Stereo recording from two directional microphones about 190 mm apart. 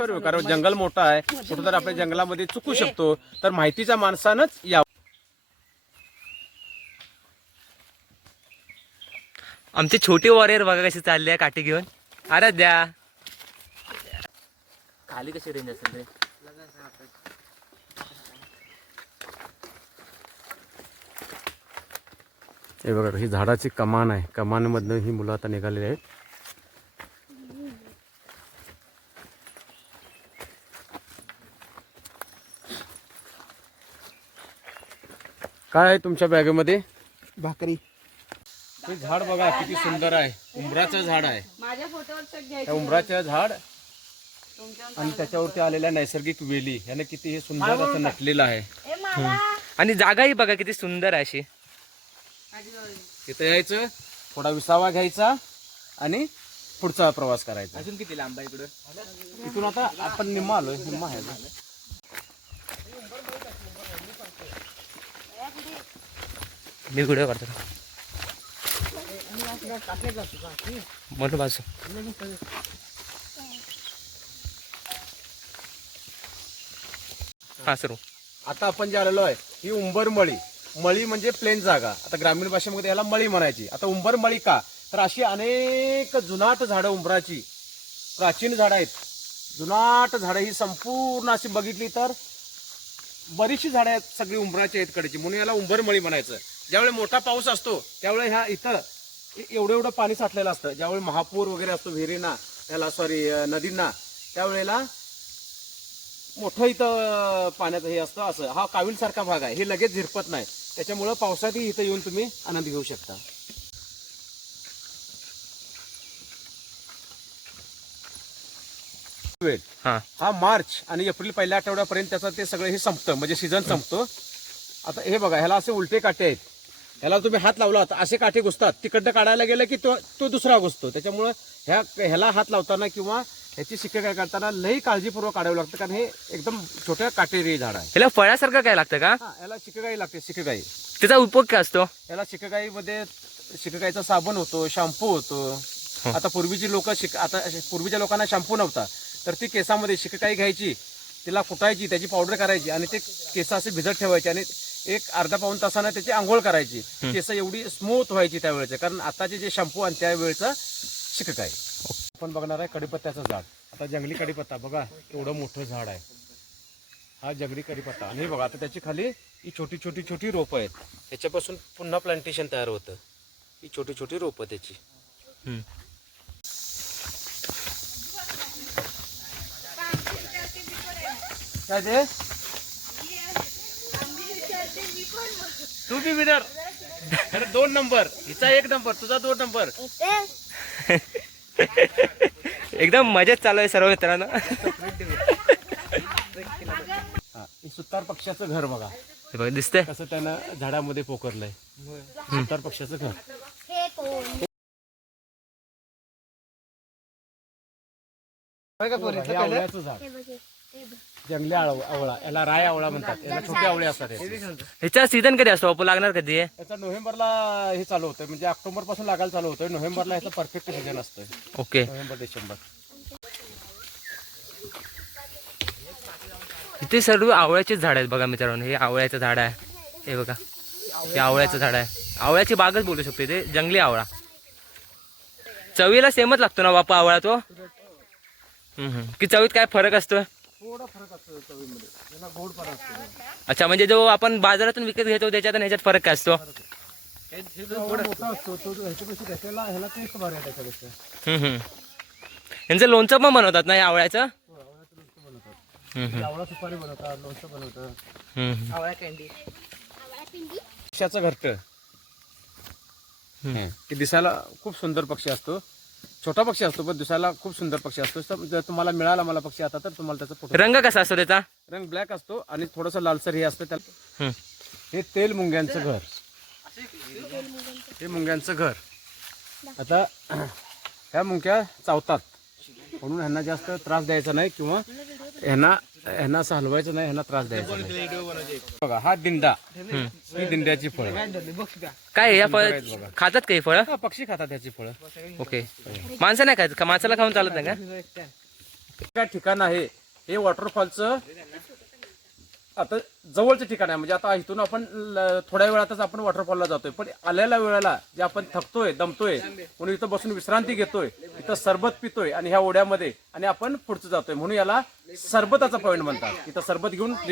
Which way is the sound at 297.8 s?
25° left (ahead or behind).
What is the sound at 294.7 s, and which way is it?
Speech, 55° left (ahead or behind).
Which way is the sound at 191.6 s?
5° left (ahead or behind).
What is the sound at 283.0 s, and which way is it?
Speech, 5° left (ahead or behind).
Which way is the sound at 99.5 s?
45° left (ahead or behind).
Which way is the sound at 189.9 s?
Centre (ahead or behind).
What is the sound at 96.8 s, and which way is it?
Speech, 35° left (ahead or behind).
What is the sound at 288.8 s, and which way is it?
Speech, 45° left (ahead or behind).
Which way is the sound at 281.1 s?
5° left (ahead or behind).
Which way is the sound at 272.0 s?
5° left (ahead or behind).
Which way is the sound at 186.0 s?
30° left (ahead or behind).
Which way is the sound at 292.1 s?
10° left (ahead or behind).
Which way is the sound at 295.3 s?
10° left (ahead or behind).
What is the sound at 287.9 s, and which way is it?
Speech, 35° left (ahead or behind).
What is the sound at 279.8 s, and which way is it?
Speech, 45° right (ahead or behind).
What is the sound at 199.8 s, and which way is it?
Speech, 35° left (ahead or behind).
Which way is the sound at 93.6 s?
50° left (ahead or behind).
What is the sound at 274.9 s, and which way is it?
Speech, 15° left (ahead or behind).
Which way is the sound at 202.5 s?
35° left (ahead or behind).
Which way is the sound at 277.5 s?
10° right (ahead or behind).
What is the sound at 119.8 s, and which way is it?
Speech, 10° left (ahead or behind).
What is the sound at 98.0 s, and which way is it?
Speech, 60° left (ahead or behind).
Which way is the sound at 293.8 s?
55° left (ahead or behind).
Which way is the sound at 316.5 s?
15° right (ahead or behind).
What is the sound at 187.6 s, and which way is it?
Speech, 40° left (ahead or behind).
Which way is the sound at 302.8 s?
10° left (ahead or behind).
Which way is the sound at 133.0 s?
15° right (ahead or behind).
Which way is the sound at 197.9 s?
15° left (ahead or behind).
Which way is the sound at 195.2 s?
20° left (ahead or behind).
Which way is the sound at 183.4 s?
30° right (ahead or behind).